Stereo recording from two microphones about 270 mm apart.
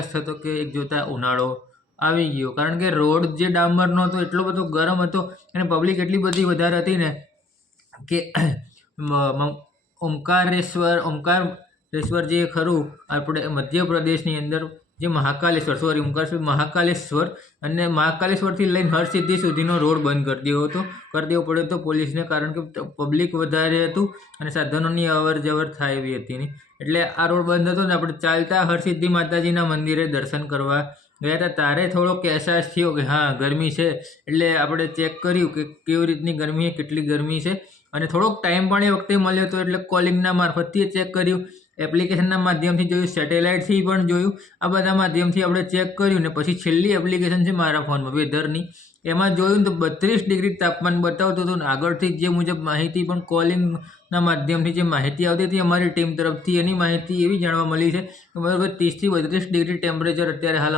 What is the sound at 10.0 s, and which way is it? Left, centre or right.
A man's voice, centre.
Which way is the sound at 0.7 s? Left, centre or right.
Centre.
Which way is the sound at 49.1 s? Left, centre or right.
Centre.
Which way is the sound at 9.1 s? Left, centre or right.
Right.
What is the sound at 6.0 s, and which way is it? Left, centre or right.
A man's voice, centre.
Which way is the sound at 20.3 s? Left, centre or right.
Centre.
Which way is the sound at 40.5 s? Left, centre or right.
Centre.